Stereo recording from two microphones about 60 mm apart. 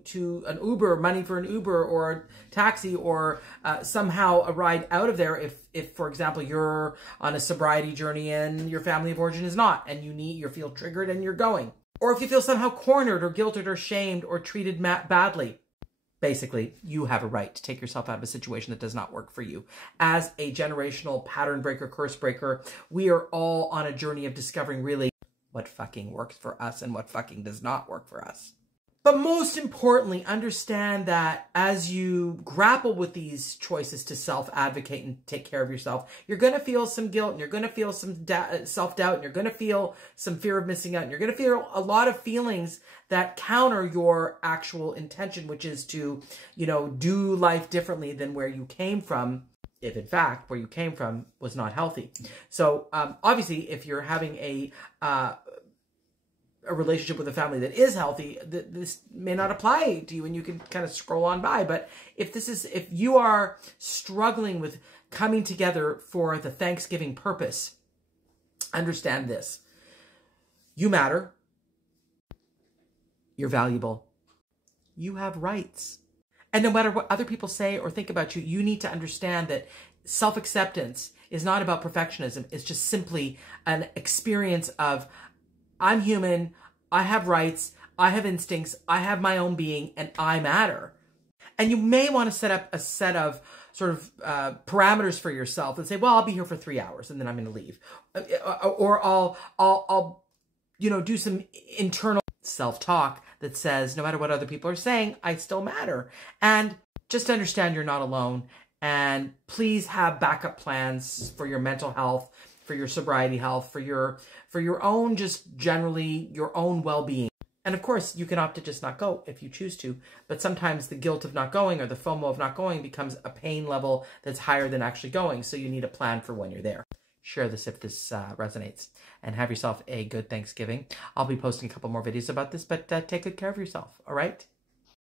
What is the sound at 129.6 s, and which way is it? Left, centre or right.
Speech, centre.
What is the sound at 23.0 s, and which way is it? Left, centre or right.
Speech, right.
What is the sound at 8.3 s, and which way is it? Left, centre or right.
Speech, right.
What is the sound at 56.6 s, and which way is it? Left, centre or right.
Speech, right.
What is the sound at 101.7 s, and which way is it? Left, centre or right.
Speech, right.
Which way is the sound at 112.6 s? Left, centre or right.
Right.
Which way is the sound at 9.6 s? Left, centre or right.
Right.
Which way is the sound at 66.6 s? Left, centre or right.
Right.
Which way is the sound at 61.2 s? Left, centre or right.
Right.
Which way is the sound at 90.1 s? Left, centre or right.
Right.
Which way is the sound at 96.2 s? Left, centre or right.
Right.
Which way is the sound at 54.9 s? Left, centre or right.
Right.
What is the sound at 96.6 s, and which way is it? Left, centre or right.
Speech, right.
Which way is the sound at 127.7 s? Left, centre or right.
Centre.